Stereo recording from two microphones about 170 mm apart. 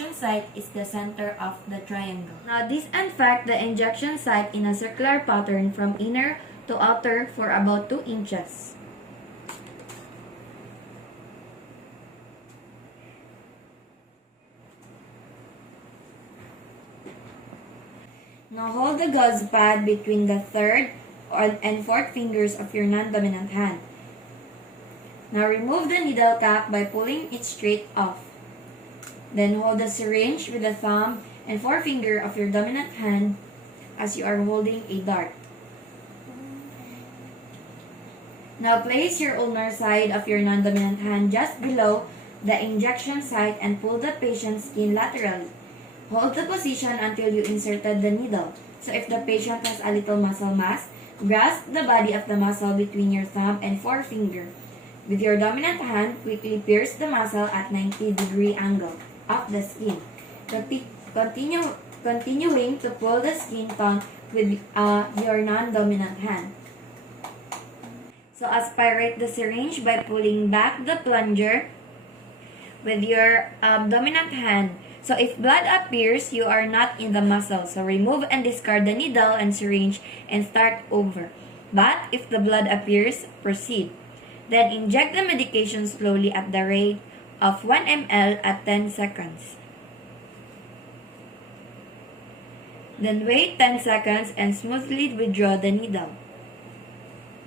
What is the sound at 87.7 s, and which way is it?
A woman's voice, 90° left.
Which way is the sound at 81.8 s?
90° left.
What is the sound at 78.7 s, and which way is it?
A woman's voice, 90° left.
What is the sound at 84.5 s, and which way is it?
A woman's voice, 90° left.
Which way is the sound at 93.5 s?
90° left.